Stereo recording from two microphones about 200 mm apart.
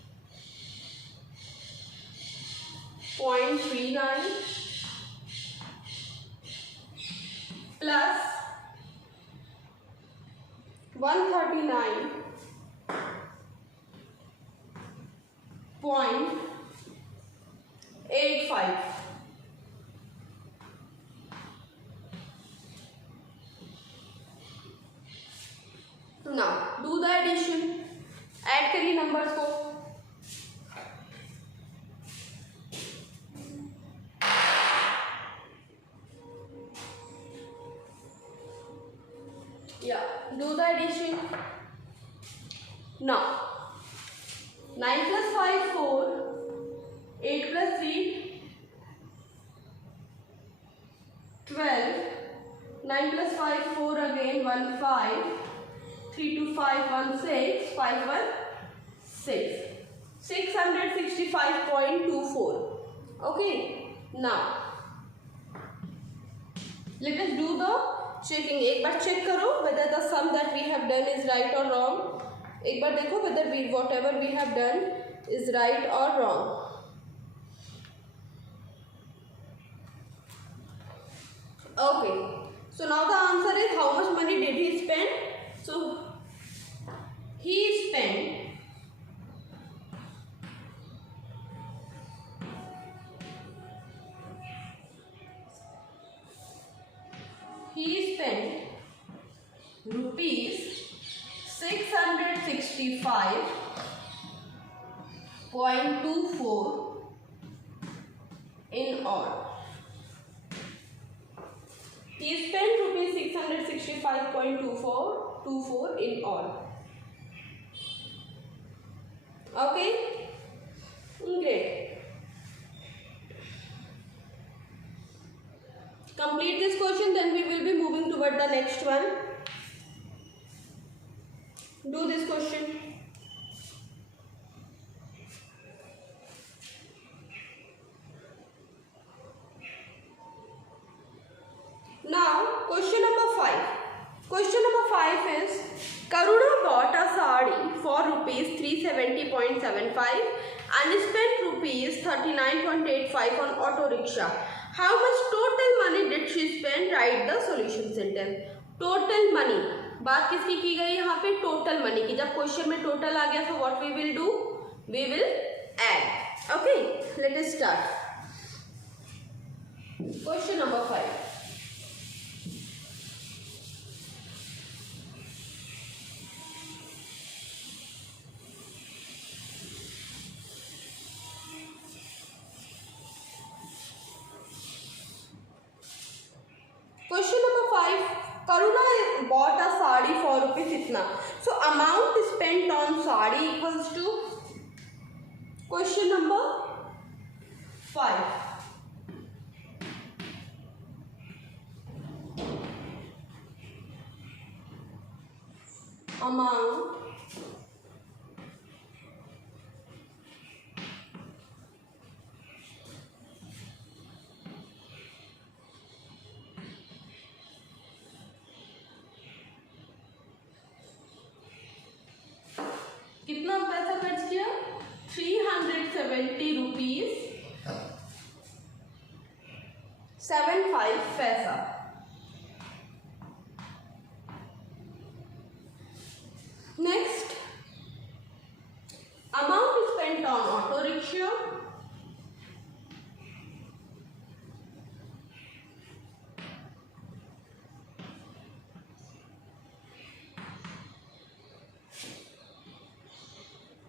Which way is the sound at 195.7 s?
20° right (ahead or behind).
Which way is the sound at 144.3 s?
15° right (ahead or behind).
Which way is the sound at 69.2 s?
20° right (ahead or behind).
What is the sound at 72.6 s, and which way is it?
A woman's voice, 25° right (ahead or behind).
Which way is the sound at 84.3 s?
30° right (ahead or behind).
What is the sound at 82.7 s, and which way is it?
A woman's voice, 20° right (ahead or behind).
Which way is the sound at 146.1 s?
5° left (ahead or behind).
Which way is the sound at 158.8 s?
5° left (ahead or behind).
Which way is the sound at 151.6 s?
5° left (ahead or behind).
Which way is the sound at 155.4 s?
Centre (ahead or behind).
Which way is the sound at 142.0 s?
15° right (ahead or behind).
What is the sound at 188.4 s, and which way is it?
A woman's voice, 20° right (ahead or behind).